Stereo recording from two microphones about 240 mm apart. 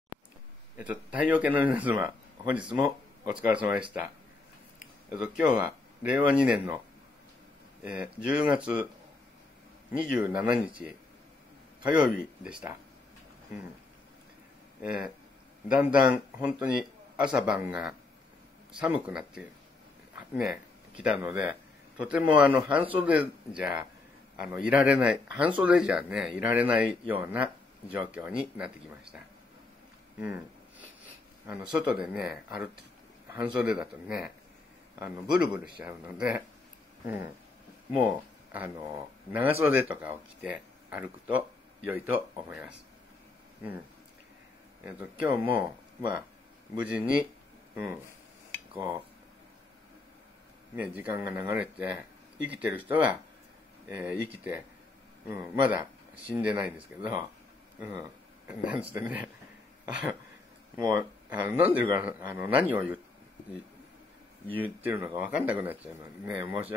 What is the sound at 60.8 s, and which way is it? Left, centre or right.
Speech, centre.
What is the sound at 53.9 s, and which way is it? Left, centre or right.
Speech, centre.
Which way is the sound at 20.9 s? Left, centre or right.
Centre.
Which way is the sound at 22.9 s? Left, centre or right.
Centre.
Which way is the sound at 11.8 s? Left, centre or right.
Centre.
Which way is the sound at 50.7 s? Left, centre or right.
Centre.